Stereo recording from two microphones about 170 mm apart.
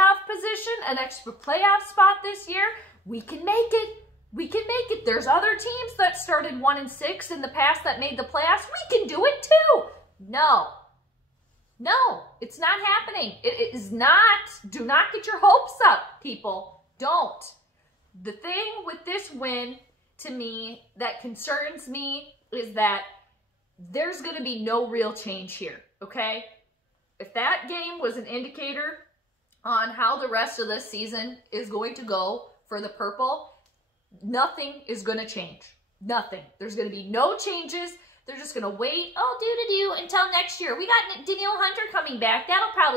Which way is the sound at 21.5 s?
10° left (ahead or behind).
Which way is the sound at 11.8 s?
15° left (ahead or behind).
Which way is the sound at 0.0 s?
10° left (ahead or behind).